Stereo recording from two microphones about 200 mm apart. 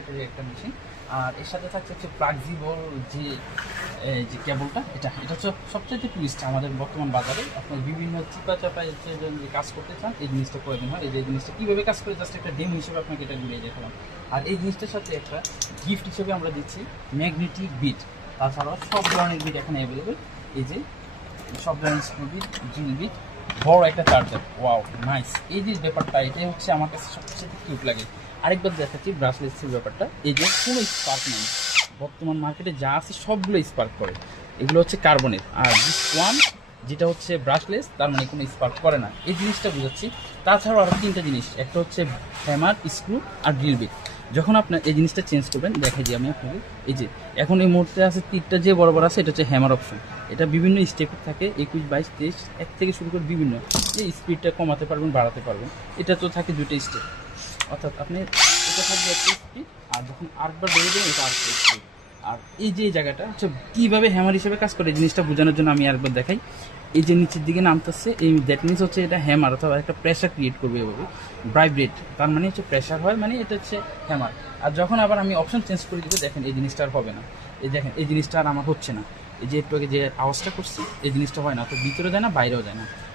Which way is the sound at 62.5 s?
30° right (ahead or behind).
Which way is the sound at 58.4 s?
Centre (ahead or behind).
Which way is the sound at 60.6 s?
Centre (ahead or behind).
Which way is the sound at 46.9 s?
30° right (ahead or behind).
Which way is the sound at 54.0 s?
35° right (ahead or behind).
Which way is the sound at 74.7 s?
20° right (ahead or behind).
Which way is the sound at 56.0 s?
30° right (ahead or behind).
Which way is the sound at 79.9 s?
30° right (ahead or behind).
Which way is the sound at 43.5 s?
30° right (ahead or behind).